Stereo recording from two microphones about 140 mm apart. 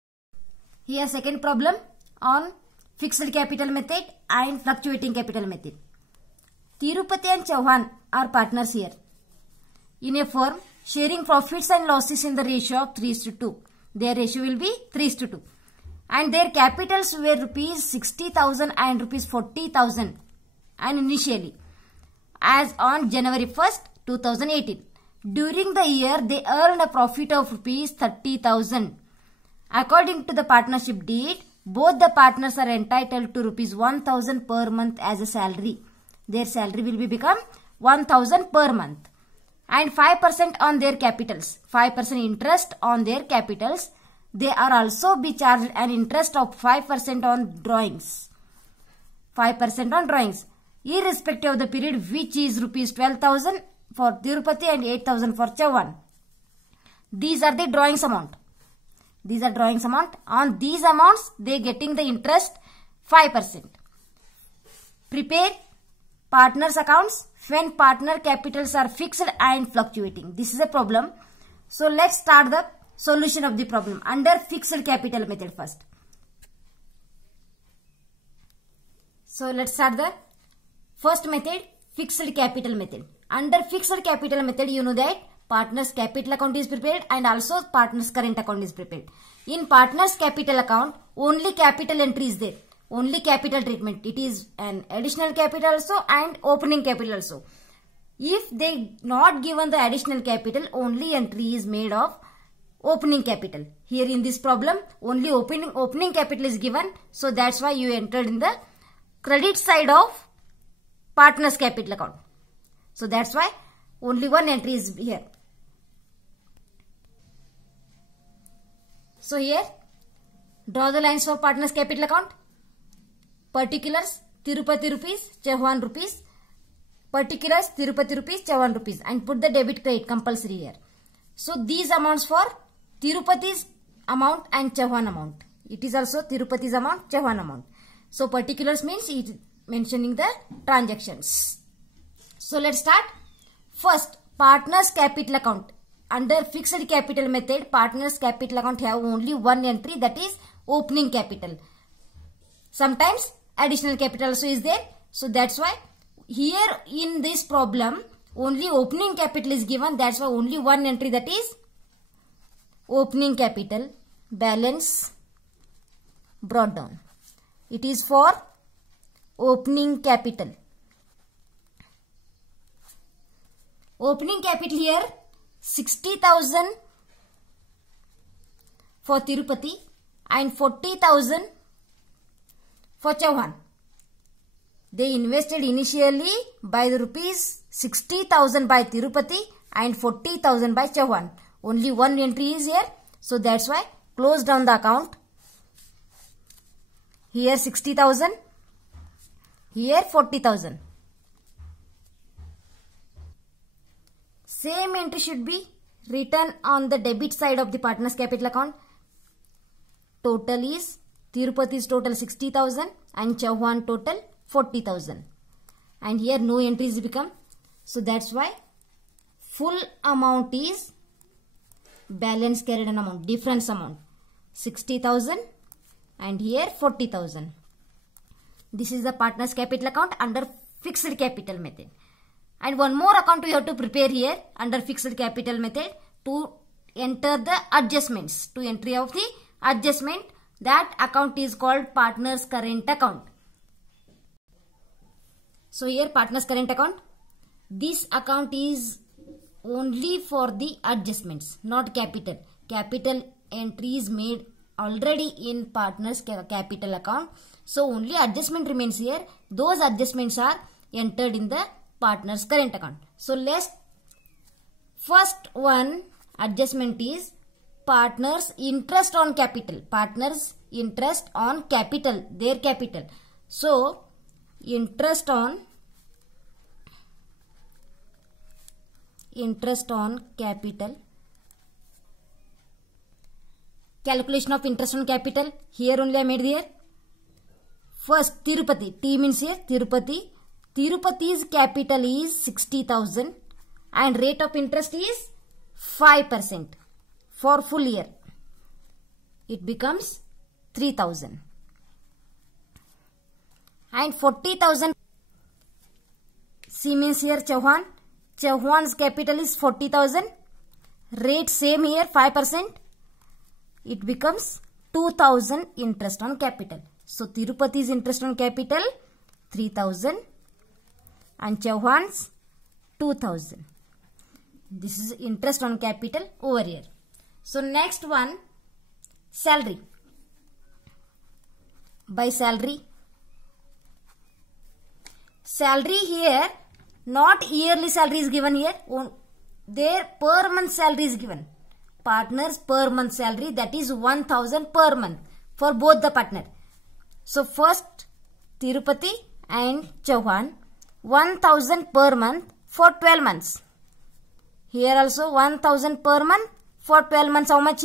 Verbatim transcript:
Here second problem on fixed capital method and fluctuating capital method. Tirupati and Chauhan are partners here in a firm sharing profits and losses in the ratio of three is to two. Their ratio will be three is to two. And their capitals were rupees sixty thousand and rupees forty thousand and initially as on January first two thousand eighteen. During the year they earned a profit of rupees thirty thousand. According to the partnership deed, both the partners are entitled to rupees one thousand per month as a salary. Their salary will be become one thousand per month. And five percent on their capitals. five percent interest on their capitals. They are also be charged an interest of five percent on drawings. five percent on drawings. Irrespective of the period, which is rupees twelve thousand for Tirupati and eight thousand for Chauhan. These are the drawings amount. These are drawings amount. On these amounts, they getting the interest five percent. Prepare partners accounts when partner capitals are fixed and fluctuating. This is a problem. So let's start the solution of the problem under fixed capital method first. So let's start the first method, fixed capital method. Under fixed capital method, you know that partners capital account is prepared and also partners current account is prepared. In partners capital account, only capital entry is there. Only capital treatment. It is an additional capital also and opening capital also. If they not given the additional capital, only entry is made of opening capital. Here in this problem, only opening opening capital is given. So that's why you entered in the credit side of partners capital account. So that's why only one entry is here. So here, draw the lines for partners capital account. Particulars, Tirupati rupees, Chauhan rupees. Particulars, Tirupati rupees, Chauhan rupees. And put the debit credit compulsory here. So these amounts for Tirupati's amount and Chauhan amount. It is also Tirupati's amount, Chauhan amount. So particulars means it mentioning the transactions. So let's start. First, partners capital account. Under fixed capital method, partners capital account have only one entry, that is opening capital. Sometimes additional capital also is there. So that's why here in this problem, only opening capital is given. That's why only one entry, that is opening capital, balance brought down. It is for opening capital. Opening capital here sixty thousand for Tirupati and forty thousand for Chauhan. They invested initially by the rupees sixty thousand by Tirupati and forty thousand by Chauhan. Only one entry is here. So that's why close down the account. Here sixty thousand. Here forty thousand. Same entry should be written on the debit side of the partner's capital account. Total is Tirupati's total sixty thousand and Chauhan total forty thousand. And here no entries become. So that's why full amount is balance carried on amount, difference amount sixty thousand and here forty thousand. This is the partner's capital account under fixed capital method. And one more account we have to prepare here under fixed capital method to enter the adjustments, to entry of the adjustment. That account is called partner's current account. So here partner's current account. This account is only for the adjustments, not capital. Capital entry is made already in partner's capital account. So only adjustment remains here. Those adjustments are entered in the partner's current account. So let's first one adjustment is partner's interest on capital. Partner's interest on capital, their capital. So interest on interest on capital. Calculation of interest on capital. Here only I made here. First Tirupati. T means here Tirupati. Tirupati's capital is sixty thousand and rate of interest is five percent for full year. It becomes three thousand. And forty thousand. C means here Chauhan. Chauhan's capital is forty thousand. Rate same here five percent. It becomes two thousand interest on capital. So Tirupati's interest on capital three thousand and Chauhan's two thousand. This is interest on capital over here. So next one, salary. By salary. Salary here, not yearly salary is given here. Their per month salary is given. Partners per month salary, that is one thousand per month for both the partner. So first Tirupati and Chauhan, one thousand per month for twelve months. Here also one thousand per month for twelve months. How much?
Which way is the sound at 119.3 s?
30° right (ahead or behind).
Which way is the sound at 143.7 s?
40° right (ahead or behind).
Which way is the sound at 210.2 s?
25° right (ahead or behind).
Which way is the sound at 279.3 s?
35° right (ahead or behind).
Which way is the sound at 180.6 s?
35° right (ahead or behind).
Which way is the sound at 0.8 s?
25° right (ahead or behind).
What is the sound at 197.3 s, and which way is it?
A woman's voice, 20° right (ahead or behind).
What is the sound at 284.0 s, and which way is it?
A woman's voice, 30° right (ahead or behind).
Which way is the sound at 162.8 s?
35° right (ahead or behind).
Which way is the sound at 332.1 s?
30° right (ahead or behind).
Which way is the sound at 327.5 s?
35° right (ahead or behind).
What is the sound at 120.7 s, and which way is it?
A woman's voice, 35° right (ahead or behind).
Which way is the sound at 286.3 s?
35° right (ahead or behind).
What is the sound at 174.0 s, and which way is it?
A woman's voice, 40° right (ahead or behind).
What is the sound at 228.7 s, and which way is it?
A woman's voice, 20° right (ahead or behind).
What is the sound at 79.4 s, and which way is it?
A woman's voice, 25° right (ahead or behind).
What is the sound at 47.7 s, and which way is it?
A woman's voice, 20° right (ahead or behind).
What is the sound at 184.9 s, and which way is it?
A woman's voice, 25° right (ahead or behind).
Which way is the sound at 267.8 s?
40° right (ahead or behind).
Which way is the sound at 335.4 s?
25° right (ahead or behind).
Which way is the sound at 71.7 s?
20° right (ahead or behind).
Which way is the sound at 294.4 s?
45° right (ahead or behind).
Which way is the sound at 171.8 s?
20° right (ahead or behind).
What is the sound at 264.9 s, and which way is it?
A child's voice, 45° right (ahead or behind).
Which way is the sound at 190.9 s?
20° right (ahead or behind).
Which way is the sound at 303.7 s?
25° right (ahead or behind).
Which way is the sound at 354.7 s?
25° right (ahead or behind).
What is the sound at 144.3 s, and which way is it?
A woman's voice, 30° right (ahead or behind).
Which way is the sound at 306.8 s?
20° right (ahead or behind).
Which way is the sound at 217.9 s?
60° right (ahead or behind).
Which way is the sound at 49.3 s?
20° right (ahead or behind).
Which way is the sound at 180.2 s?
35° right (ahead or behind).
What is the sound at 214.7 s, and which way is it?
A woman's voice, 25° right (ahead or behind).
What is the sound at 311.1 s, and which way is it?
A woman's voice, 25° right (ahead or behind).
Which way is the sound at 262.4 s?
35° right (ahead or behind).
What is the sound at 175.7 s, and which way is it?
A woman's voice, 35° right (ahead or behind).